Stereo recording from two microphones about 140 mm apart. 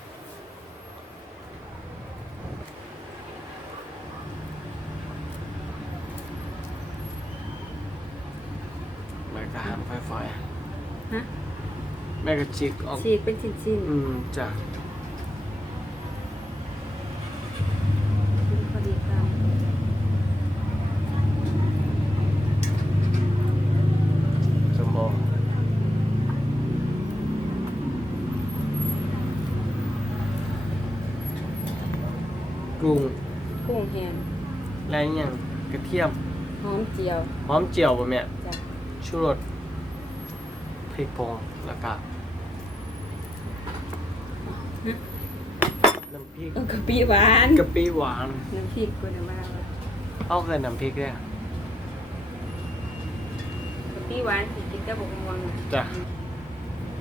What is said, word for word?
แม่ก็หั่นฝอยๆฮะแม่ก็ฉีกออกฉีกเป็นชิ้นๆอืมจ้ะพอดีคำสมองกุ้งกุ้งแห้งอะไรอย่างกระเทียมหอมเจียวหอมเจียวป่ะแม่ชูรสพริกผงแล้วก็น้ำพริกกะปิหวานกะปิหวานน้ำพริกคนละมาเอาเคยน้ำพริกเลยกะปิหวานกินกับบุกม่วงจ้ะ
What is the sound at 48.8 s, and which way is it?
Speech, 30° left (ahead or behind).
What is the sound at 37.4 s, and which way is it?
Speech, centre (ahead or behind).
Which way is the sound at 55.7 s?
10° left (ahead or behind).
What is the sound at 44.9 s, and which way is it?
A woman's voice, 50° left (ahead or behind).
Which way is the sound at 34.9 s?
Centre (ahead or behind).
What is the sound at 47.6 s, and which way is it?
Speech, 5° left (ahead or behind).